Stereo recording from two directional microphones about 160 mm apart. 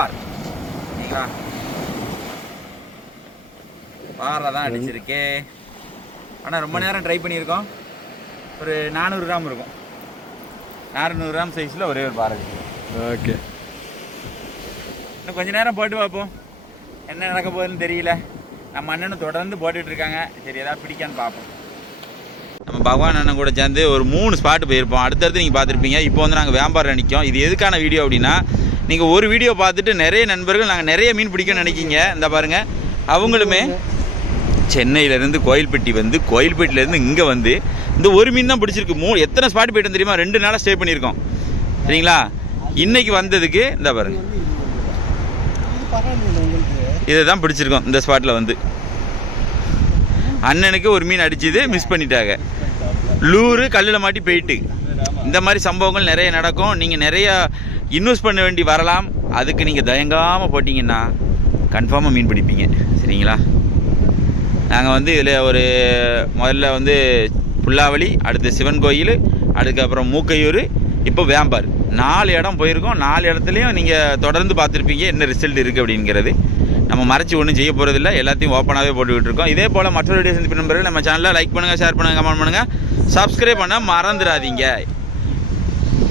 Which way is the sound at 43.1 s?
5° right (ahead or behind).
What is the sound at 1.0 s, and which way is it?
Vehicle, 15° right (ahead or behind).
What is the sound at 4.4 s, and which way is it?
A man's voice, 20° right (ahead or behind).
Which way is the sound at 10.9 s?
10° right (ahead or behind).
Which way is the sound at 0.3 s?
Centre (ahead or behind).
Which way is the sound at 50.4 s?
5° right (ahead or behind).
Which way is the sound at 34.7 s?
Centre (ahead or behind).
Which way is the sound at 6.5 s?
20° right (ahead or behind).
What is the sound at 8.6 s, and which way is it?
Speech, 15° right (ahead or behind).